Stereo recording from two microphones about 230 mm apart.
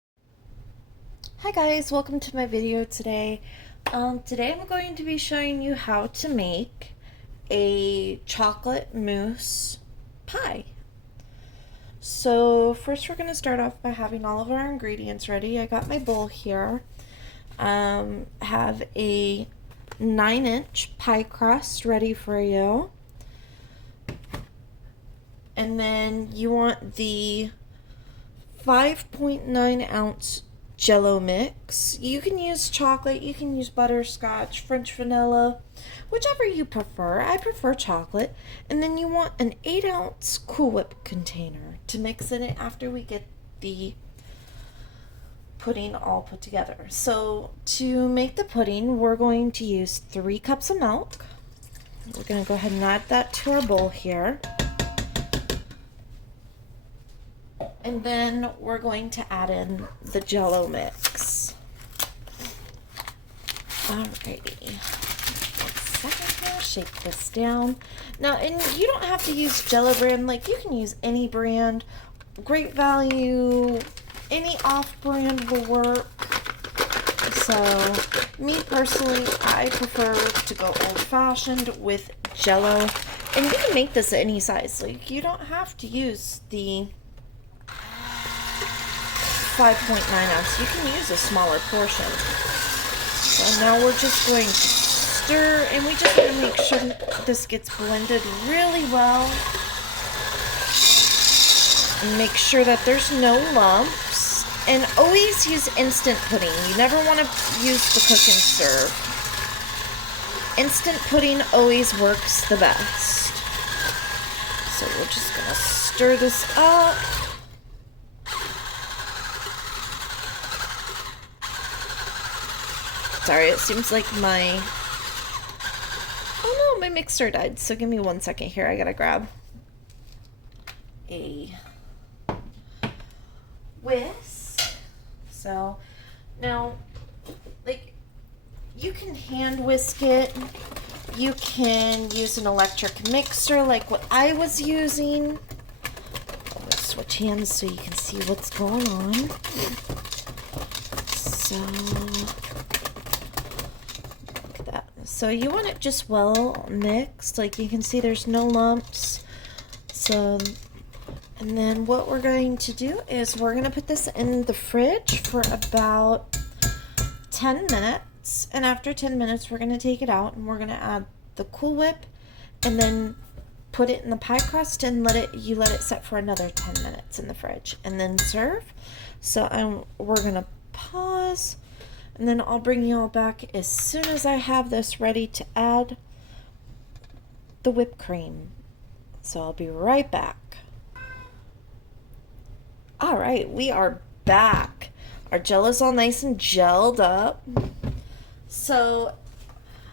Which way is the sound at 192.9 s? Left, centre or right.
Left.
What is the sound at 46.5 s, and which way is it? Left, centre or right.
A woman's voice, left.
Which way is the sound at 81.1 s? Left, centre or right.
Left.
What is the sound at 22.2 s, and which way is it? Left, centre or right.
A woman's voice, left.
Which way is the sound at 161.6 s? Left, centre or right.
Left.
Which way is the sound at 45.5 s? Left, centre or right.
Left.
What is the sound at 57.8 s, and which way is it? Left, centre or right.
A woman's voice, left.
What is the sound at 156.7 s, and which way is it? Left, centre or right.
A woman's voice, left.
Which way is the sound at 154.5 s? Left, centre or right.
Left.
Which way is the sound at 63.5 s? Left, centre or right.
Left.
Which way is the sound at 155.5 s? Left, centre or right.
Left.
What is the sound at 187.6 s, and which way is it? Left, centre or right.
A woman's voice, left.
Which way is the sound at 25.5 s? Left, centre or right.
Left.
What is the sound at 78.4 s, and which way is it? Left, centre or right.
A woman's voice, left.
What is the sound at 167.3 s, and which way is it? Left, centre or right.
A woman's voice, left.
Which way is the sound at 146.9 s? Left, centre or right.
Left.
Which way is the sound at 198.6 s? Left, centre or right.
Left.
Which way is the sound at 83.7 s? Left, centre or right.
Left.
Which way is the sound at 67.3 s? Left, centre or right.
Left.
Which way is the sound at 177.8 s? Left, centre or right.
Left.